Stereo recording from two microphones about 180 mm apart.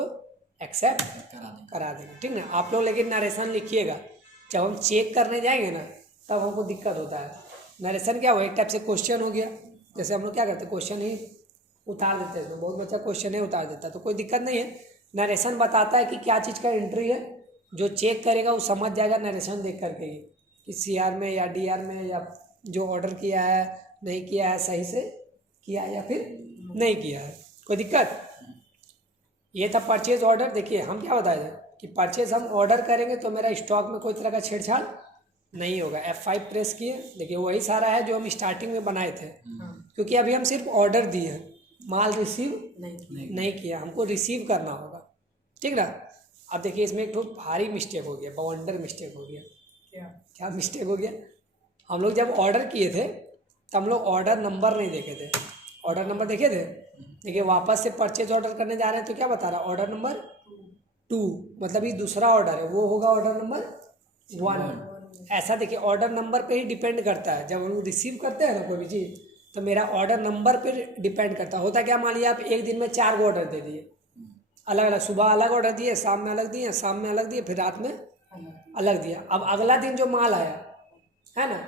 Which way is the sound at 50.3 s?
35° right (ahead or behind).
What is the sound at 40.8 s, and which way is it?
Speech, 45° right (ahead or behind).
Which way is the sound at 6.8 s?
35° right (ahead or behind).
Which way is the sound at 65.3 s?
40° right (ahead or behind).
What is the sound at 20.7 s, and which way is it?
Speech, 35° right (ahead or behind).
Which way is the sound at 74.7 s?
40° right (ahead or behind).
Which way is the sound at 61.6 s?
45° right (ahead or behind).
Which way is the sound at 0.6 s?
35° right (ahead or behind).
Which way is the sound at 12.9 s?
35° right (ahead or behind).